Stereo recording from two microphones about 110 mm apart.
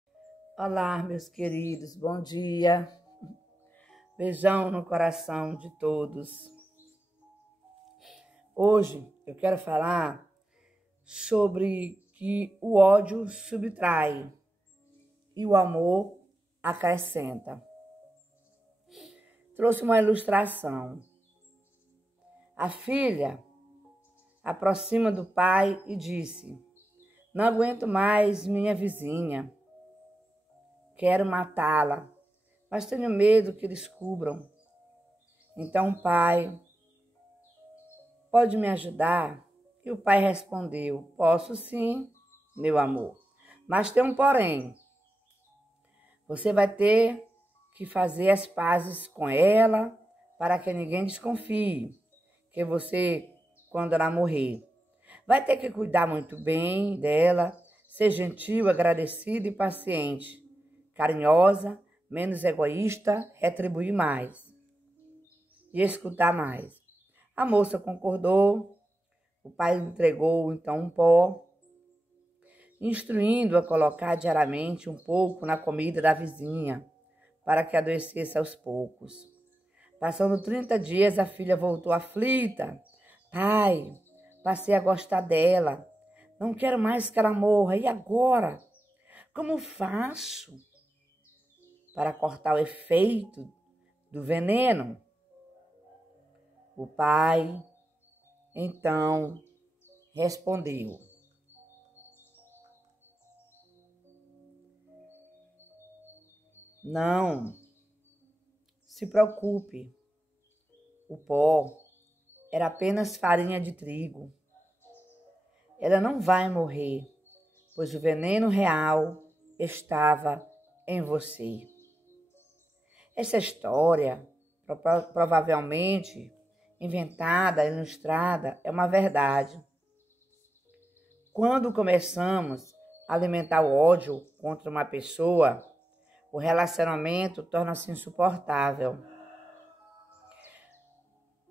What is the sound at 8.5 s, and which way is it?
A woman's voice, 20° right (ahead or behind).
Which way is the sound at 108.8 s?
Centre (ahead or behind).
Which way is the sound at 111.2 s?
Centre (ahead or behind).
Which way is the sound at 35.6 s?
15° right (ahead or behind).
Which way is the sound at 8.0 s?
5° right (ahead or behind).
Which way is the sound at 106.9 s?
10° right (ahead or behind).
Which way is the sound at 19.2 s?
20° right (ahead or behind).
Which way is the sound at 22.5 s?
10° right (ahead or behind).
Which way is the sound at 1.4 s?
20° left (ahead or behind).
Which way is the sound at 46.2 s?
10° right (ahead or behind).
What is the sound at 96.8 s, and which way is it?
A woman's voice, 10° right (ahead or behind).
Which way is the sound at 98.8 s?
25° right (ahead or behind).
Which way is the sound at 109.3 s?
20° left (ahead or behind).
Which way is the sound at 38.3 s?
10° right (ahead or behind).